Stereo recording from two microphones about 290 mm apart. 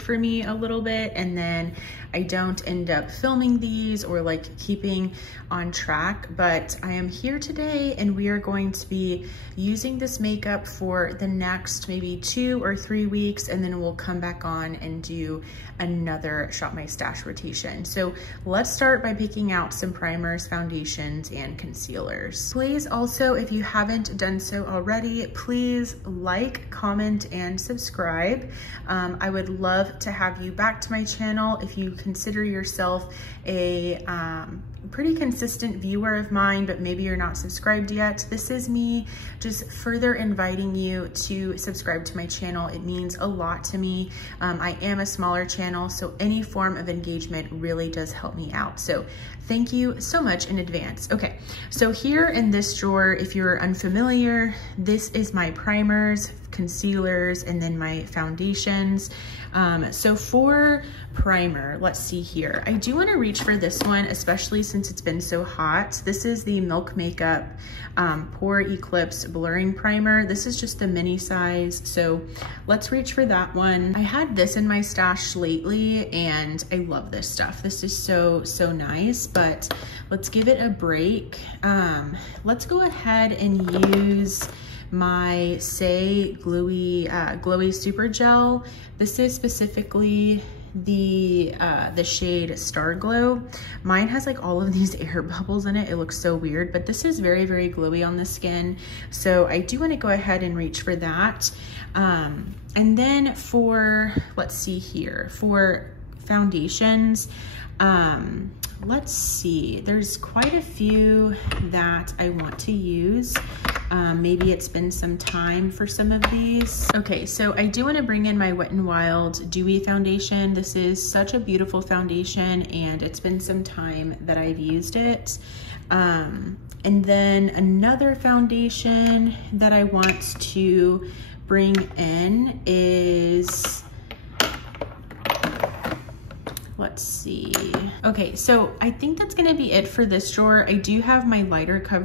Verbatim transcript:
for me a little bit, and then I don't end up filming these or like keeping on track. But I am here today and we are going to be using this makeup for the next maybe two or three weeks, and then we'll come back on and do another Shop My Stash rotation. So let's start by picking out some primers, foundations, and concealers. Please also, if you haven't done so already, please like, comment, and subscribe. Um, I would love to have you back to my channel if you consider yourself a um, pretty consistent viewer of mine, but maybe you're not subscribed yet. This is me just further inviting you to subscribe to my channel. It means a lot to me. Um, I am a smaller channel, so any form of engagement really does help me out. So thank you so much in advance. Okay, so here in this drawer, if you're unfamiliar, this is my primers, concealers, and then my foundations. Um, so for primer, let's see here. I do want to reach for this one, especially since it's been so hot. This is the Milk Makeup um, Pore Eclipse Blurring Primer. This is just the mini size, so let's reach for that one. I had this in my stash lately and I love this stuff. This is so, so nice, but let's give it a break. Um, let's go ahead and use my Saie Gluey, uh, Glowy Super Gel. This is specifically the uh, the shade Star Glow. Mine has like all of these air bubbles in it. It looks so weird, but this is very, very glowy on the skin. So I do want to go ahead and reach for that. Um, and then for, let's see here, for foundations, um, let's see, there's quite a few that I want to use. Um, maybe it's been some time for some of these. Okay, so I do want to bring in my Wet n Wild Dewy Foundation. This is such a beautiful foundation and it's been some time that I've used it. Um, and then another foundation that I want to bring in is, let's see. Okay, so I think that's gonna be it for this drawer. I do have my lighter cover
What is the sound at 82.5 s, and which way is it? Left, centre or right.
Speech, centre.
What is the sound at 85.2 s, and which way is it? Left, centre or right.
Speech, centre.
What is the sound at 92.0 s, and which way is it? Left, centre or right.
Speech, centre.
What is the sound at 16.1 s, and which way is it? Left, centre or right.
Speech, centre.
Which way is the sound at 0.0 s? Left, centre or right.
Centre.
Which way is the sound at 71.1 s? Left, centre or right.
Centre.